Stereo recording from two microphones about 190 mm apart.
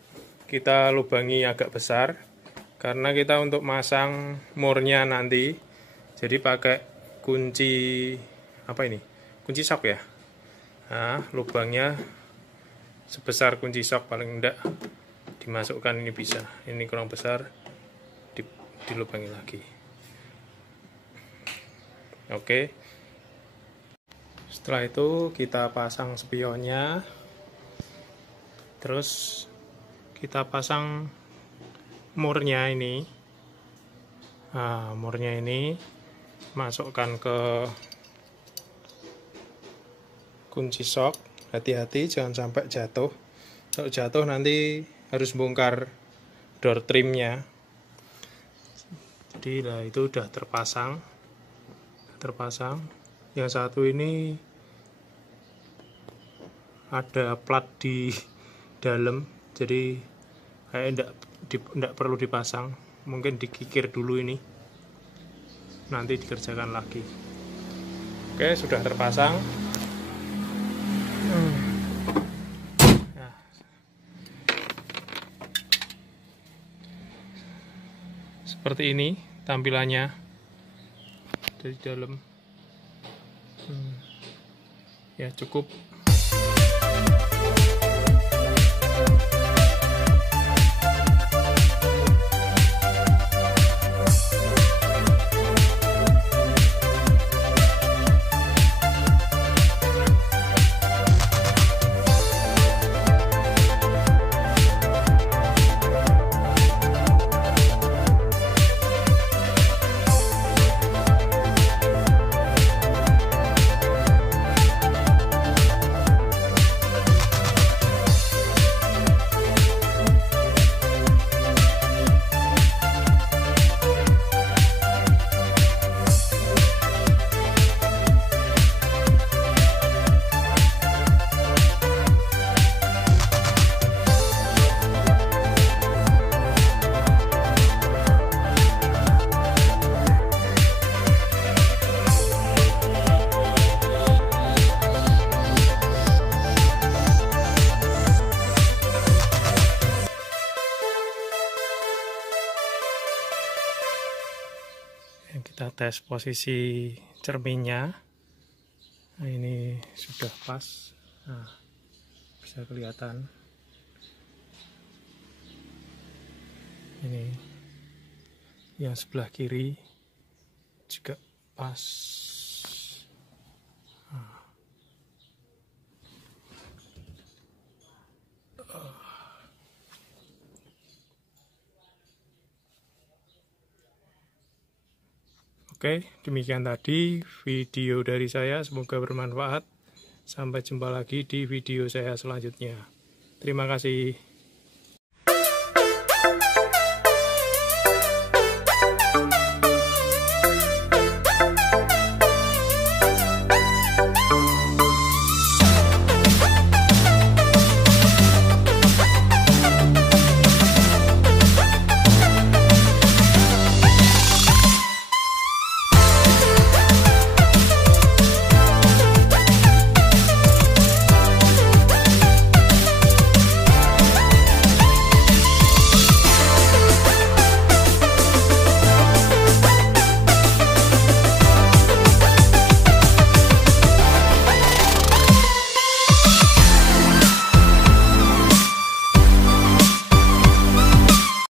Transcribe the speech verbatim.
kita lubangi agak besar karena kita untuk masang murnya nanti. Jadi pakai kunci apa ini? Kunci sok ya. Nah, lubangnya sebesar kunci sok paling enggak dimasukkan ini bisa. Ini kurang besar, dilubangi lagi. Oke. Setelah itu kita pasang spionnya. Terus kita pasang murnya ini. Nah, murnya ini masukkan ke kunci sok. Hati-hati jangan sampai jatuh. Kalau jatuh nanti harus bongkar door trimnya. Jadi lah itu udah terpasang. Terpasang. Yang satu ini ada plat di dalam, jadi kayak enggak, di, enggak perlu dipasang, mungkin dikikir dulu ini, nanti dikerjakan lagi. Oke, sudah terpasang. Nah. Seperti ini tampilannya dari dalam. Hmm. Ya cukup. Kita tes posisi cerminnya. Nah, ini sudah pas. Nah, bisa kelihatan. Ini yang sebelah kiri juga pas. Nah. Oke, demikian tadi video dari saya, semoga bermanfaat. Sampai jumpa lagi di video saya selanjutnya. Terima kasih.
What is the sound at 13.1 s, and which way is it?
Speech, 5° left (ahead or behind).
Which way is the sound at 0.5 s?
15° left (ahead or behind).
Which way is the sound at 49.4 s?
5° right (ahead or behind).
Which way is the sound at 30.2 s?
Centre (ahead or behind).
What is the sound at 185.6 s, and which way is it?
Speech, centre (ahead or behind).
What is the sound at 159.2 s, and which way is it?
Speech, 5° right (ahead or behind).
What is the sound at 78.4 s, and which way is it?
Speech, centre (ahead or behind).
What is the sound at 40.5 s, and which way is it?
Speech, centre (ahead or behind).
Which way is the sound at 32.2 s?
Centre (ahead or behind).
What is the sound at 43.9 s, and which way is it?
Speech, centre (ahead or behind).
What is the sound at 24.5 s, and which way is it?
Speech, 10° left (ahead or behind).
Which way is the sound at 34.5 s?
Centre (ahead or behind).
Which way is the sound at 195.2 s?
Centre (ahead or behind).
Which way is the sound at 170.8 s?
Centre (ahead or behind).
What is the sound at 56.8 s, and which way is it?
Speech, centre (ahead or behind).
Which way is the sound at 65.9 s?
Centre (ahead or behind).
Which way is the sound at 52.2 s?
Centre (ahead or behind).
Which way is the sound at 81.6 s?
5° left (ahead or behind).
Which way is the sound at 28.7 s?
15° left (ahead or behind).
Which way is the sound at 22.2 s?
5° left (ahead or behind).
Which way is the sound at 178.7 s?
15° right (ahead or behind).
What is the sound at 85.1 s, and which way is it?
Music, centre (ahead or behind).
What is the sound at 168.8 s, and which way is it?
Speech, centre (ahead or behind).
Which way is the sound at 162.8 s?
5° right (ahead or behind).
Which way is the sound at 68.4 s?
10° right (ahead or behind).